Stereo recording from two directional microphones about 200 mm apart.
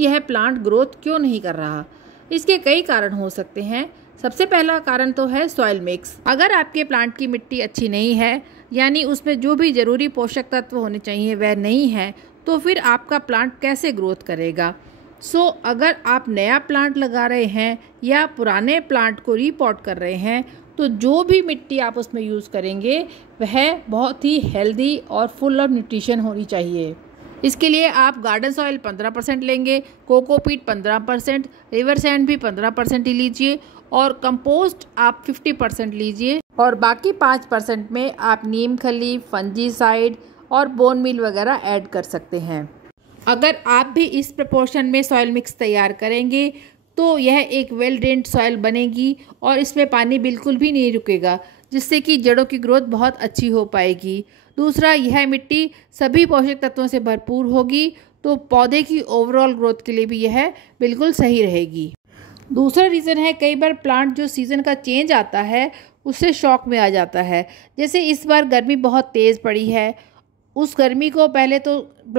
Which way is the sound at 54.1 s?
50° right (ahead or behind).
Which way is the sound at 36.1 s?
45° right (ahead or behind).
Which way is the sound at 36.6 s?
20° right (ahead or behind).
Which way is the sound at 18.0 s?
40° right (ahead or behind).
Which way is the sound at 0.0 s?
35° right (ahead or behind).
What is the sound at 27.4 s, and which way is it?
A woman's voice, 40° right (ahead or behind).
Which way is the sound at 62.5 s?
35° right (ahead or behind).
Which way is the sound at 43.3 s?
55° right (ahead or behind).